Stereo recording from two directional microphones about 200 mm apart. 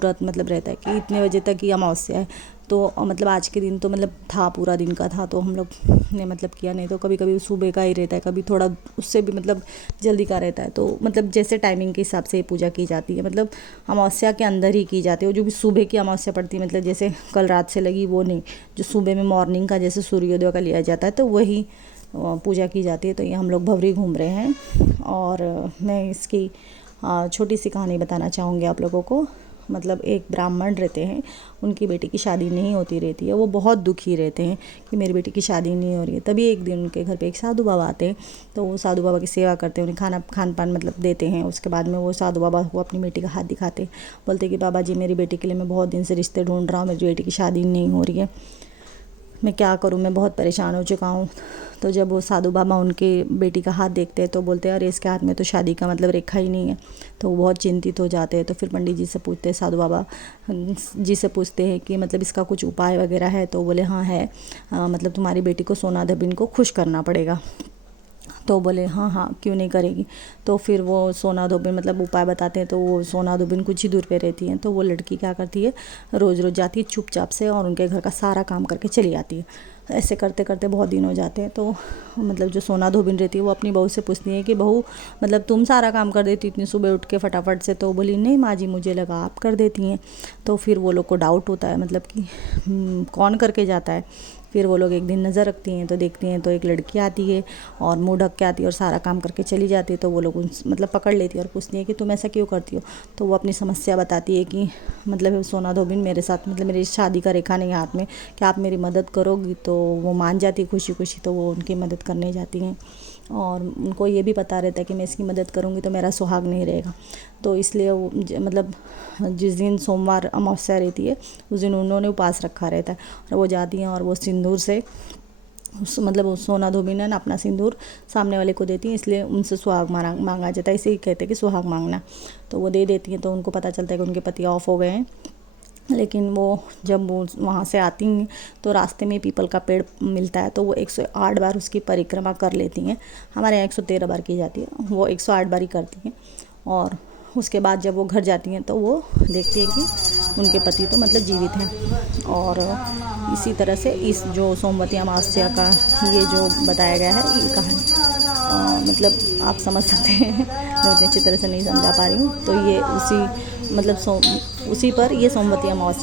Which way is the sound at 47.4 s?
40° right (ahead or behind).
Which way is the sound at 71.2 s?
45° right (ahead or behind).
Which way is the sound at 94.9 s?
50° right (ahead or behind).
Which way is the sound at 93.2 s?
50° right (ahead or behind).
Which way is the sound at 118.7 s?
45° right (ahead or behind).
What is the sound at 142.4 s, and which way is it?
Speech, 45° right (ahead or behind).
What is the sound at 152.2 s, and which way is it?
Speech, 35° right (ahead or behind).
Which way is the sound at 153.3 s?
45° right (ahead or behind).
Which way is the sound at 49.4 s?
55° right (ahead or behind).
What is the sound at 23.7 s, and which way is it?
Speech, 35° right (ahead or behind).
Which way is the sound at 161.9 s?
35° right (ahead or behind).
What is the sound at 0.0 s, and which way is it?
Speech, 45° right (ahead or behind).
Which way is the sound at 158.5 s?
35° right (ahead or behind).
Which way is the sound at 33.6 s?
45° right (ahead or behind).